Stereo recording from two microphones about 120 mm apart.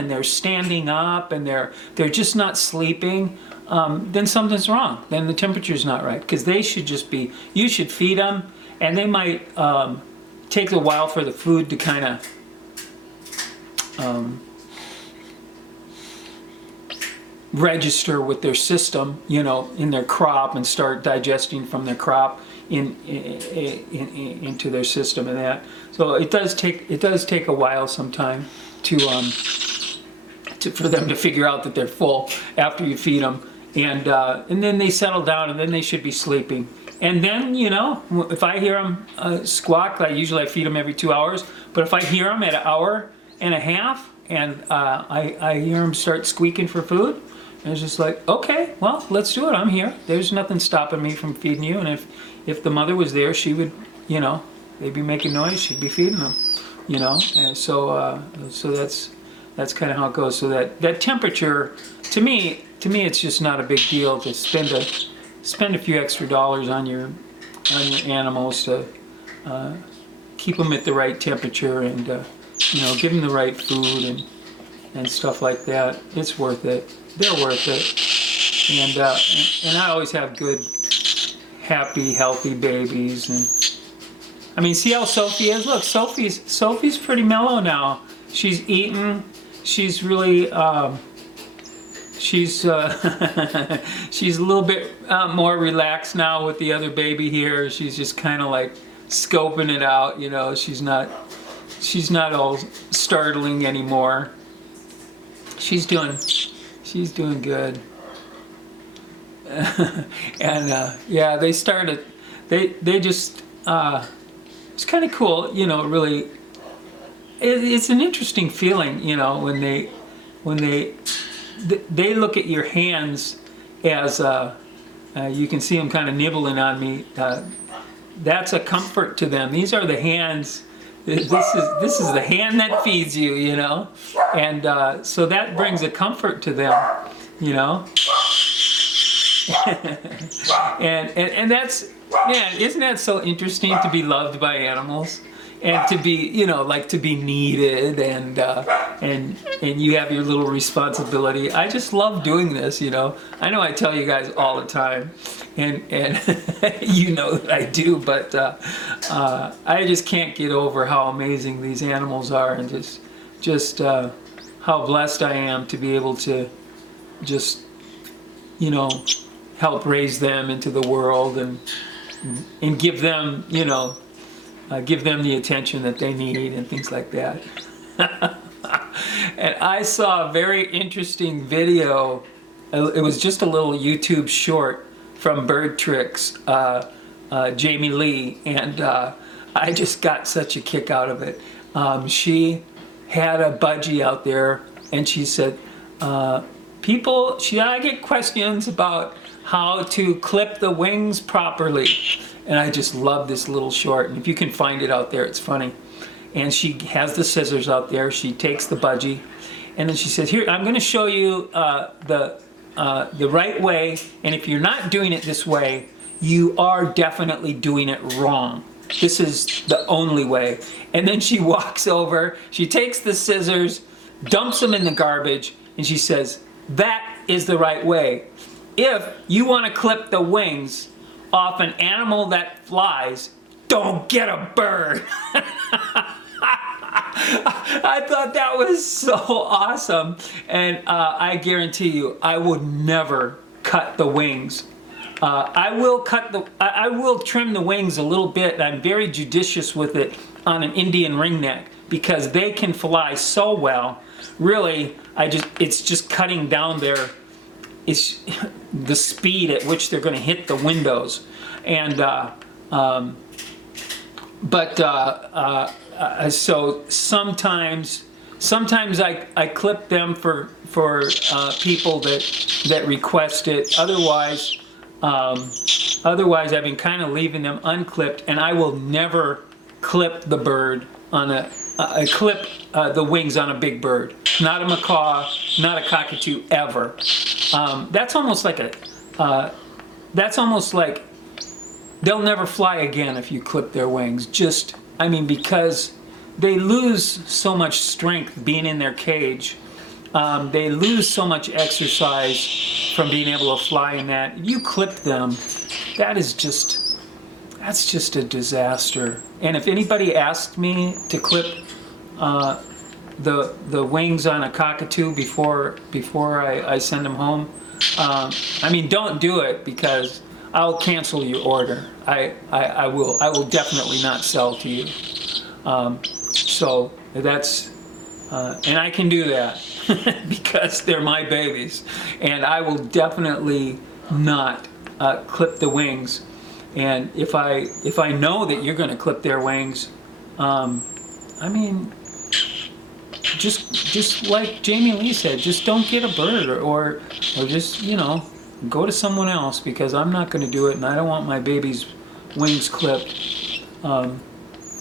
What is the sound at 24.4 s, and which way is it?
Speech, 55° right (ahead or behind).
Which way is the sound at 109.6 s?
60° right (ahead or behind).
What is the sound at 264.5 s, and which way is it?
A man's voice, 55° right (ahead or behind).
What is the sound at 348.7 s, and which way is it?
Speech, 60° right (ahead or behind).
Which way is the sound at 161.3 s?
60° right (ahead or behind).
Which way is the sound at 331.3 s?
60° right (ahead or behind).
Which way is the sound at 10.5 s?
65° right (ahead or behind).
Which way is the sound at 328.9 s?
65° right (ahead or behind).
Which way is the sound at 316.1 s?
45° right (ahead or behind).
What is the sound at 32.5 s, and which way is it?
Speech, 55° right (ahead or behind).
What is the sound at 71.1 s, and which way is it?
Speech, 60° right (ahead or behind).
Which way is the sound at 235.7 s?
35° right (ahead or behind).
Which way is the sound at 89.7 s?
60° right (ahead or behind).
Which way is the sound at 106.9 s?
55° right (ahead or behind).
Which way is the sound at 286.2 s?
60° right (ahead or behind).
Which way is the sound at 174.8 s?
55° right (ahead or behind).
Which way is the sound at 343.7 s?
5° right (ahead or behind).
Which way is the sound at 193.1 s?
55° right (ahead or behind).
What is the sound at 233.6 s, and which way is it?
Speech, 60° right (ahead or behind).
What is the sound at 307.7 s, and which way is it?
Speech, 65° right (ahead or behind).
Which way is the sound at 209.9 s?
60° right (ahead or behind).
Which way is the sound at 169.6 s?
45° right (ahead or behind).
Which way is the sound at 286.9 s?
5° right (ahead or behind).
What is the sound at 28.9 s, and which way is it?
Speech, 10° right (ahead or behind).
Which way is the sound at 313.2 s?
55° right (ahead or behind).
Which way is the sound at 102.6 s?
60° right (ahead or behind).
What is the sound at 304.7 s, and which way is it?
Speech, 50° right (ahead or behind).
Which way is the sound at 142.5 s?
65° right (ahead or behind).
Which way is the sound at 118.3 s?
60° right (ahead or behind).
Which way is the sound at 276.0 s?
45° right (ahead or behind).